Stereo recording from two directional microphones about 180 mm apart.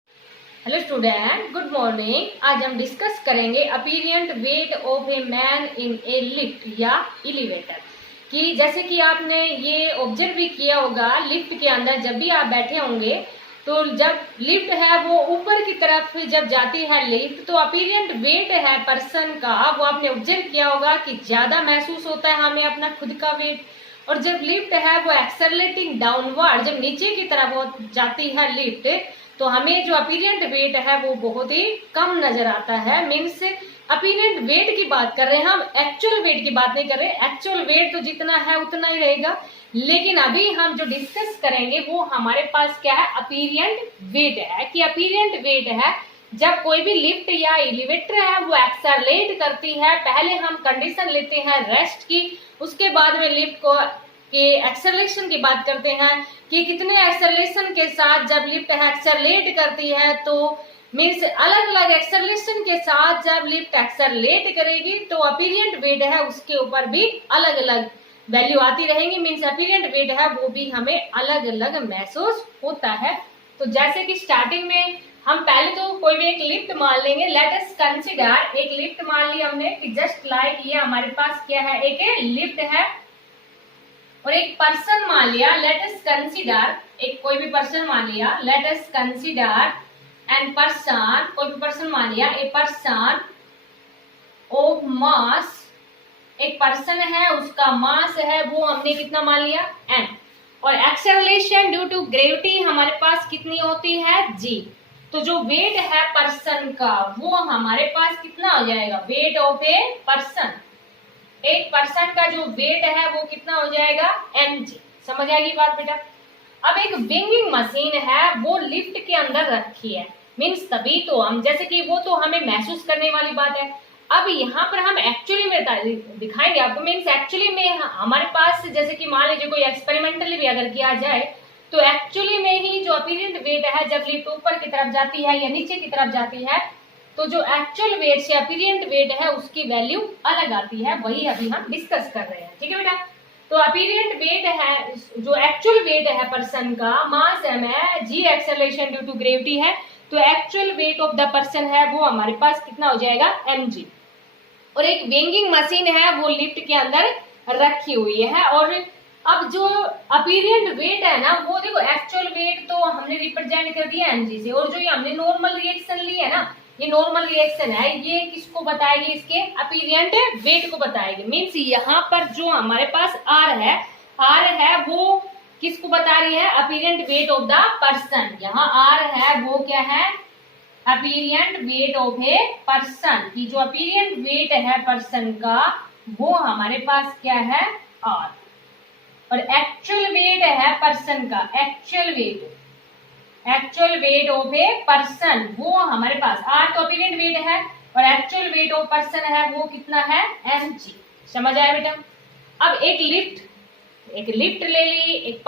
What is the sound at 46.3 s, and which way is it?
A woman's voice, 25° right (ahead or behind).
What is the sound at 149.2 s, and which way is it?
A woman's voice, 35° right (ahead or behind).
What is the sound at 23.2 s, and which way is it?
A woman's voice, 20° right (ahead or behind).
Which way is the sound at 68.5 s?
20° right (ahead or behind).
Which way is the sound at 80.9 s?
15° right (ahead or behind).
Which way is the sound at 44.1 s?
30° right (ahead or behind).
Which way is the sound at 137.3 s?
20° right (ahead or behind).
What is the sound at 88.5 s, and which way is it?
A woman's voice, 20° right (ahead or behind).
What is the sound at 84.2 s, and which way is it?
A woman's voice, 15° right (ahead or behind).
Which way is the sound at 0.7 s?
20° right (ahead or behind).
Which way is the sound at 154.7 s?
35° right (ahead or behind).